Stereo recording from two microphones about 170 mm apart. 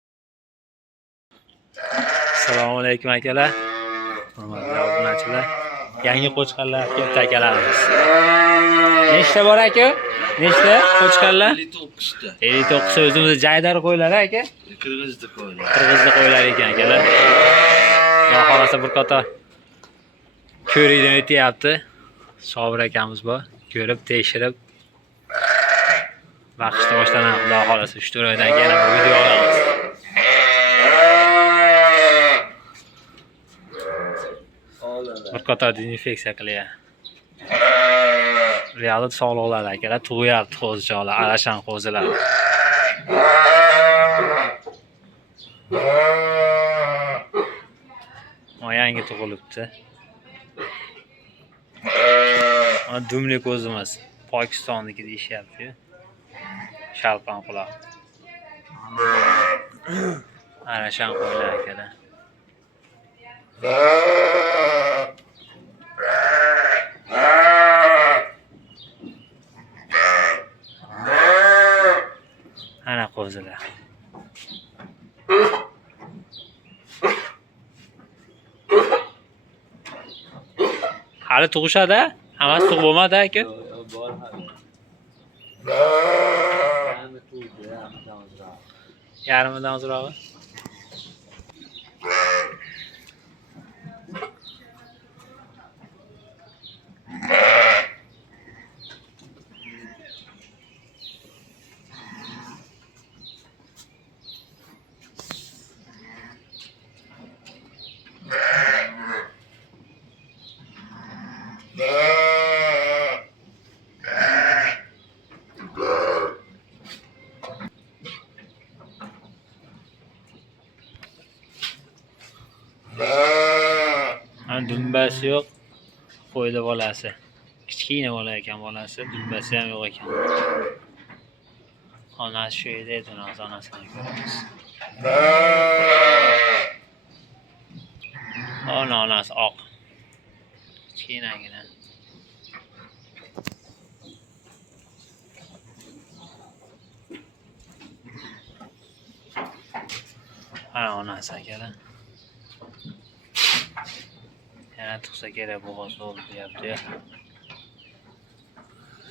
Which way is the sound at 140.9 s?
10° left (ahead or behind).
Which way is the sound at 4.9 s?
15° left (ahead or behind).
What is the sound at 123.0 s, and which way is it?
Sheep, 15° left (ahead or behind).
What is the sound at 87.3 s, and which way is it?
Bird, 5° right (ahead or behind).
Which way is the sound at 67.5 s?
10° right (ahead or behind).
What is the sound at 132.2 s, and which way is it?
Speech, 5° right (ahead or behind).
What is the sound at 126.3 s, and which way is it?
Speech, 5° left (ahead or behind).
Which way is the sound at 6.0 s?
15° left (ahead or behind).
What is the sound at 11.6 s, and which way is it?
Speech, 90° left.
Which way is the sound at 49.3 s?
10° left (ahead or behind).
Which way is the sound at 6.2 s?
35° left (ahead or behind).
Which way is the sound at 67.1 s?
25° right (ahead or behind).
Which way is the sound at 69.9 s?
90° left.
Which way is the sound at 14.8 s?
45° left (ahead or behind).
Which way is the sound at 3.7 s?
Centre (ahead or behind).